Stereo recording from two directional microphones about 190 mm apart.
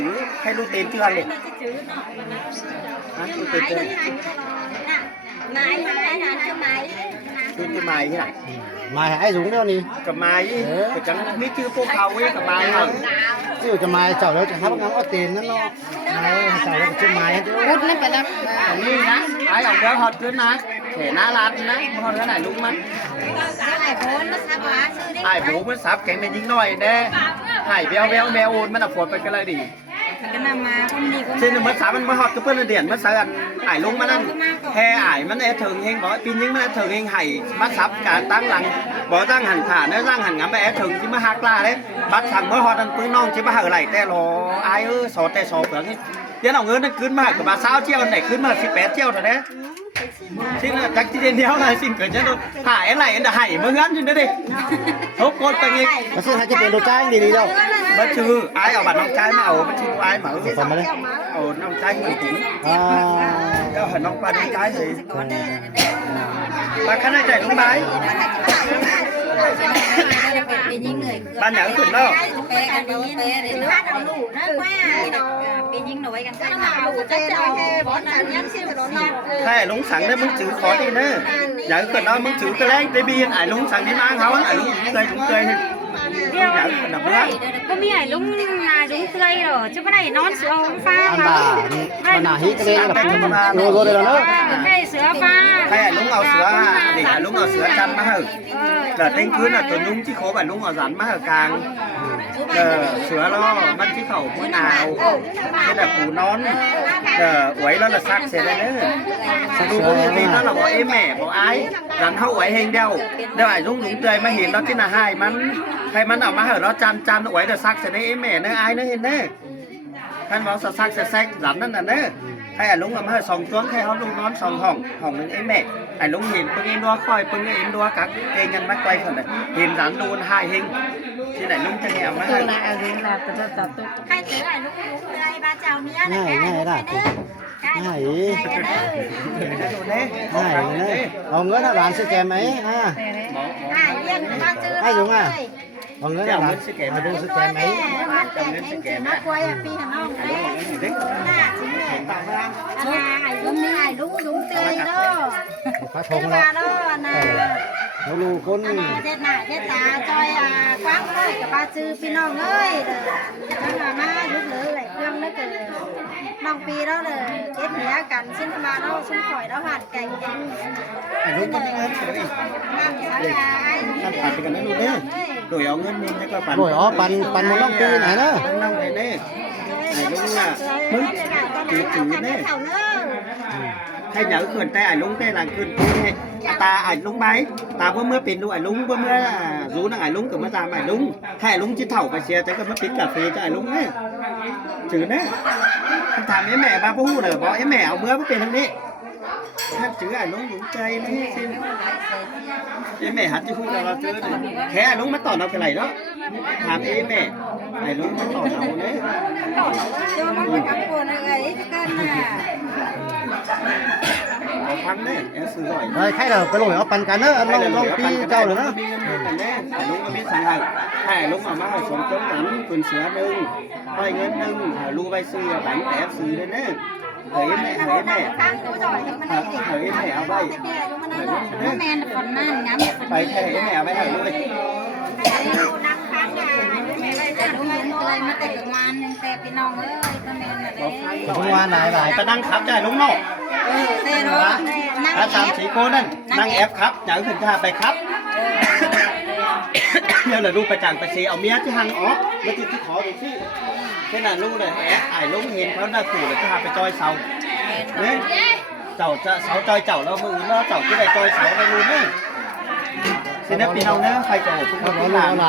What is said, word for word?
ให้ลูกเต็มชื่ออะไรลูกเต็มชื่อไม้ไม้ไม้ชื่อไม้ชื่อไม้ที่ไหนไม้ไอ้สูงเท่านี้กับไม้กับจังนี่ชื่อพวกเขาเว้ยกับไม้เขาชื่อกับไม้เจ้าแล้วจะทำงานเอาเต็มนั่นเนาะไม้ใส่แล้วชื่อไม้พุทธนั่นเป็นนะนี่นะไอ้ออกแล้วหอดขึ้นนะเห็นหน้าร้านนะมันหอดขนาดลูกมันไอ้โบนมันซับวะไอ้โบนมันซับแข็งเป็นยิ่งน้อยแน่ไอ้เบลเบลเบลโอนมันฝนไปกันเลยดิเช่นมันสามันมาหอดกับเพื่อนเดียนมันสากันไอ้ลุงมันนั่นแห่ไอ้มันไอ้ถึงเฮงบอกปีนี้มันไอ้ถึงเฮงไห่มาซับการตั้งหลังบอกตั้งหันขาเนี่ยตั้งหันงามไอ้ถึงที่มาหักลาเลยบัดสั่งเมื่อหอดนั่นปื้นน้องที่มาหักไหลแต่รอไอ้เออสอแต่สอเปลือกนี่ยันเอาเงินนั่นขึ้นมากับบาสาวเที่ยวไหนขึ้นมาสิบแปดเที่ยวเท่านี้ที่นั่นจากที่เดียวเดียวเลยสิ่งเกิดจะโดนหายอะไรอันเดียหายเมื่องั้นจริงด้วยดิทุกคนเป็นไงมาซื้อให้จะเป็นรถจ้างดีๆเจ้าบัตรชื่อไอ้เอาบัตรน้องชายมาเอาบัตรชื่อไอ้มาเอาส่งมาเลยเอาน้องชายมาถึงเจ้าเห็นน้องปลาน้องชายเลยปลาข้าในใจน้องไม้บ้านไหนก็ขึ้นแล้วใช่ลุงสั่งได้มึงจืดขอดีเนอะอยากเกิดน้อยมึงจืดก็แรงได้บีนไอ้ลุงสั่งที่มาเขาไอ้ลุงเคยลุงเคยอยากเกิดหนักเลยก็มีไอ้ลุงนาลุงเคยหรอจะไม่ได้นอนเสือฟ้ามาไม่หนาฮิก็เลยแบบโรโรเลยแล้วเนอะใช่เสือฟ้าใช่ไอ้ลุงเอาเสือเด็กไอ้ลุงเอาเสือจันมาเหอะแต่เต้นคืนน่ะตัวลุงที่โคบไอ้ลุงเอาสันมาเหอะกลางเออเสือล้อมันที่เขาหัวหนาวนี่แหละปูนอนเออไหวแล้วละซักเสร็จแล้วเนี่ยดูพวกนี้นั่นเราบอกเอ้แม่บอกไอ้รันเท่าไหวเฮงเดียวเดี๋ยวไอ้ลุงหลงเตยมาเห็นแล้วที่น่าให้มันใครมันเอามาเหอะแล้วจันจันไหวแต่ซักเสร็จได้เอ้แม่เนื้อไอ้เนื้อเห็นเนี่ยท่านบอกซักซักแซกหลับนั่นน่ะเนี่ยใครไอ้ลุงเอามาเหอะสองตัวใครเขาลุงนอนสองห้องห้องนึงไอ้แม่ไอ้ลุงเห็นปึ้งเอ็นดัวคอยปึ้งเอ็นดัวกักเองกันมาไกลขนาดเห็นรันโดนหายเฮงที่ไหนลุงจะแหวมาให้ใครเจอไอ้ลุงลุงอะไรบ้าเจ้าเนี้ยง่ายง่ายได้ง่ายง่ายเลยเอาเงินร้านซื้อแกไหมอ่าให้ลุงอ่ะเอาเงินร้านซื้อแกมาดูซื้อแกไหมเอาเงินซื้อแกมาคุยปีน้องเลยน่าจริงเลยไอ้ลุงนี่ไอ้ลุงลุงเตยเนาะพระธงแล้วเราลูกคนเจ็ดหน้าเจ็ดตาจอยอ่ะคว้างเลยกับปลาจือพี่น้องเอ้ยเลยมามาลุกเลยไหลเครื่องนั่นเกิดน้องปีแล้วเลยเจ็ดเหนือกันชิ้นมาเราชิ้นข่อยเราผ่านไก่ยังไอ้ลูกมันยังไงเดี๋ยวอีกทำผ่านไปกันนะลูกเนี่ยโดยเอาเงินนี่แล้วก็ปั่นโดยอ๋อปั่นปั่นมันน้องปีไหนเนาะน้องไหนเนี่ยไอ้ลูกน่ะมึงจืดจืดเนี่ยให้nhớขึ้นแต่ไอ้ลุงแต่หลังขึ้นตาไอ้ลุงใบตาเพื่อเมื่อปิดดูไอ้ลุงเพื่อเมื่อรู้นะไอ้ลุงกับเมื่อตาไอ้ลุงให้ไอ้ลุงจิ้เถ่าไปเชียร์แต่ก็มาปิดกาแฟจะไอ้ลุงเนี่ยจืดเนี่ยถามไอ้แม่บ้าพูดเลยบอกไอ้แม่เอาเมื่อมาเป็นทางนี้ท่านจืดไอ้ลุงลุงใจนี่สิไอ้แม่หัดจะพูดเราจืดเลยแค่ไอ้ลุงมาต่อเราเป็นไรเนาะถามไอ้แม่ไอ้ลุงมาต่อเราเนี่ยจะมาเป็นกับคนอะไรกันน่ะพันเนี่ยเอซื้อร่อยเฮ้ยใครเราไปลงเอาปันกันเนอะลงลงปีเจ้าเลยนะลุงก็มีสั่งให้ให้ลุงเอามาให้สมต้นกันปืนเสือหนึ่งให้เงินหนึ่งลูไปซื้อบังแอบซื้อเลยเนี่ยเฮ้ยแม่เฮ้ยแม่เฮ้ยแม่เอาไปแม่คนนั่นงั้นไปแค่แม่เอาไปให้ด้วยทุกวันไหนไหนจะนั่งขับใจลุงนอกถ้าสามสี่คนนั่นนั่งแอฟครับอยากขึ้นท่าไปครับเดี๋ยวเราดูไปจังไปเสียเอาเมียที่หันออกแล้วที่ที่ขอดูที่แค่นั้นรู้เลยแอบไอ้ลุงเห็นเขาหน้าขู่เลยจะพาไปจอยเสาเนี่ยเจ้าจะเสาจอยเจ้าแล้วมือแล้วเจ้าที่ได้จอยเสาไปรู้เนี่ยสินะพี่น้องเนี่ยใครจะพูดเขาหนา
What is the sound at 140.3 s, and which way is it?
Speech, 35° right (ahead or behind).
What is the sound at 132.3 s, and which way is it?
A woman's voice, 50° left (ahead or behind).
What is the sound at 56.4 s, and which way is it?
A woman's voice, 40° right (ahead or behind).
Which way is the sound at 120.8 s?
10° left (ahead or behind).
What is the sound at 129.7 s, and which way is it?
A woman's voice, 10° left (ahead or behind).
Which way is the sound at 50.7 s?
Centre (ahead or behind).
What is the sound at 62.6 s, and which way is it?
A woman's voice, 40° right (ahead or behind).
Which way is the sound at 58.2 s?
Centre (ahead or behind).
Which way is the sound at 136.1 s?
35° right (ahead or behind).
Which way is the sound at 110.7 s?
10° left (ahead or behind).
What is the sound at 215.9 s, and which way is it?
Speech, 15° right (ahead or behind).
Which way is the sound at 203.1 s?
5° left (ahead or behind).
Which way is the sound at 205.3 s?
10° left (ahead or behind).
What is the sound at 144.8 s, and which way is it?
Speech, 40° right (ahead or behind).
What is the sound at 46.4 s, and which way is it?
Speech, centre (ahead or behind).